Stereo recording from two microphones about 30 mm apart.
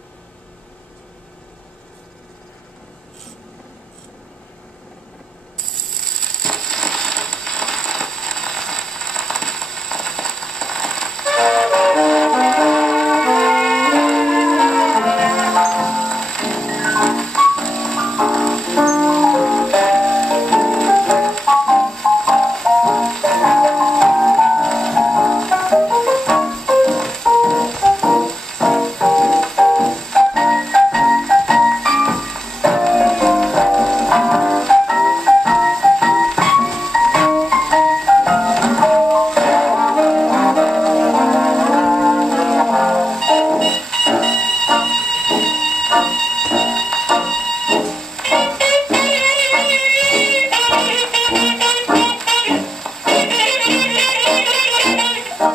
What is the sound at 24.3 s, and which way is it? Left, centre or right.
Music, centre.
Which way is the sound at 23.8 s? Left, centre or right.
Centre.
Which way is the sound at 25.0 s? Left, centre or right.
Centre.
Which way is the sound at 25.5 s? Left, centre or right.
Centre.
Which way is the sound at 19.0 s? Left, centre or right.
Centre.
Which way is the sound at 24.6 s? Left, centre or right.
Centre.